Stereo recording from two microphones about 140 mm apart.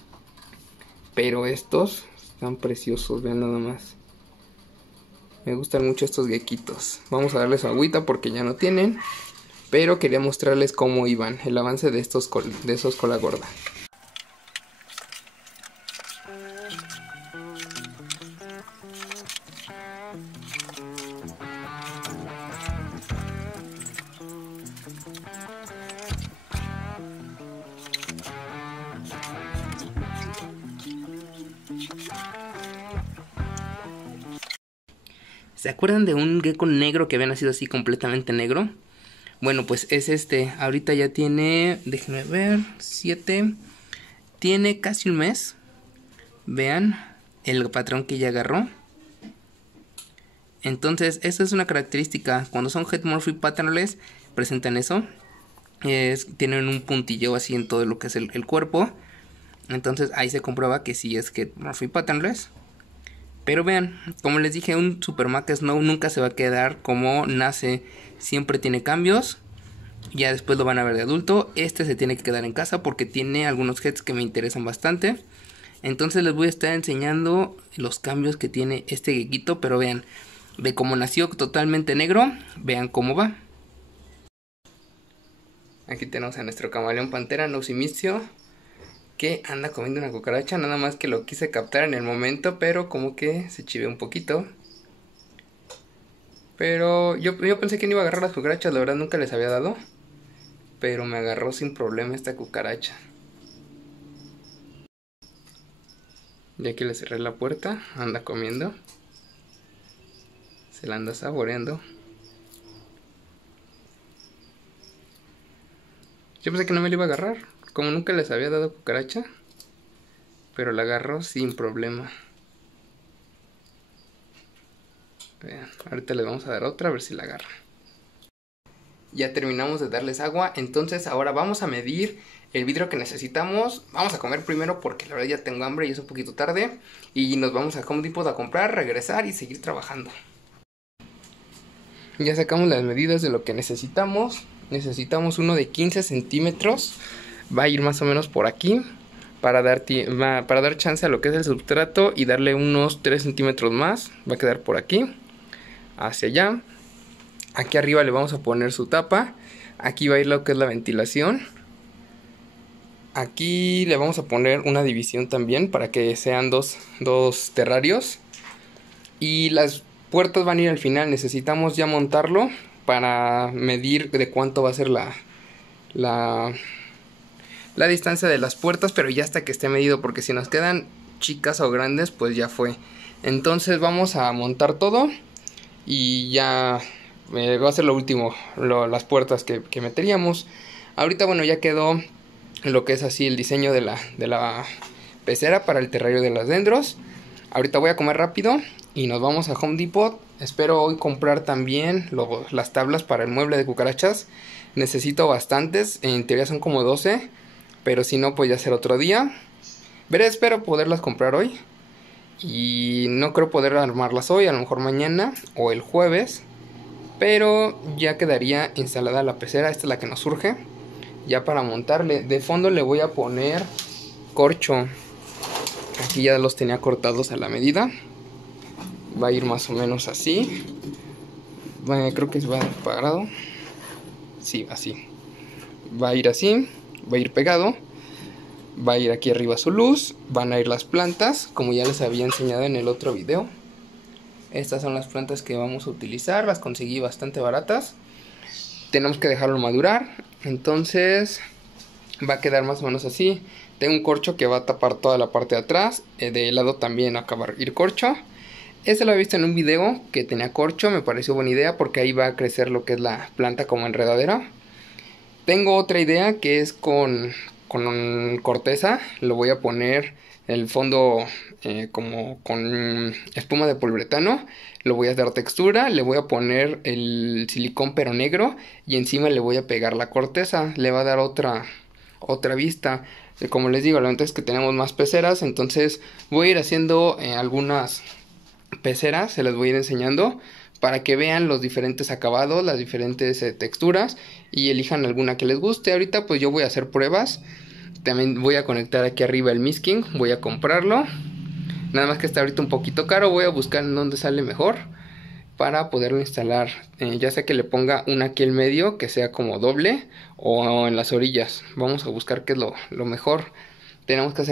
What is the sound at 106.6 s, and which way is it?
Speech, 5° right (ahead or behind).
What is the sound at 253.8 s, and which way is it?
Speech, 5° left (ahead or behind).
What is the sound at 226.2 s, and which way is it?
Speech, 10° left (ahead or behind).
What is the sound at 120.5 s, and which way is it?
Speech, 10° right (ahead or behind).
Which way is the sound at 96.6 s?
5° left (ahead or behind).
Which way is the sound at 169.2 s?
5° left (ahead or behind).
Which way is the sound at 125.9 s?
5° right (ahead or behind).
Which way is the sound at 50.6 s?
Centre (ahead or behind).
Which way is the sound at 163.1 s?
10° left (ahead or behind).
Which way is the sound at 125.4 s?
5° right (ahead or behind).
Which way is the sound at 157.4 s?
10° left (ahead or behind).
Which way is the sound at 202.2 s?
10° left (ahead or behind).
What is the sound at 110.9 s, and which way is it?
Speech, 5° right (ahead or behind).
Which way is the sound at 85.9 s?
5° left (ahead or behind).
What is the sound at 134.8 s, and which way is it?
Speech, 5° right (ahead or behind).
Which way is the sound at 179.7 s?
Centre (ahead or behind).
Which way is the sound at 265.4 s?
15° left (ahead or behind).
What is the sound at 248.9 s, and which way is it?
Speech, 10° left (ahead or behind).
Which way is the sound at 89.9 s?
5° left (ahead or behind).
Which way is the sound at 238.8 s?
20° left (ahead or behind).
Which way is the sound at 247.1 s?
Centre (ahead or behind).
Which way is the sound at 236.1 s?
25° left (ahead or behind).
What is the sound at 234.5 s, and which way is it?
Speech, 20° left (ahead or behind).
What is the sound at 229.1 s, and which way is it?
Speech, 15° left (ahead or behind).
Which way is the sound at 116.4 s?
5° right (ahead or behind).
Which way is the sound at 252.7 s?
20° left (ahead or behind).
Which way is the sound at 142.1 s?
5° left (ahead or behind).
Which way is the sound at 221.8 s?
25° left (ahead or behind).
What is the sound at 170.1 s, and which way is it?
Speech, 15° left (ahead or behind).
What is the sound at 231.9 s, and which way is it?
Speech, 15° left (ahead or behind).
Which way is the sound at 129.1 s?
5° right (ahead or behind).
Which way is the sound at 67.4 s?
Centre (ahead or behind).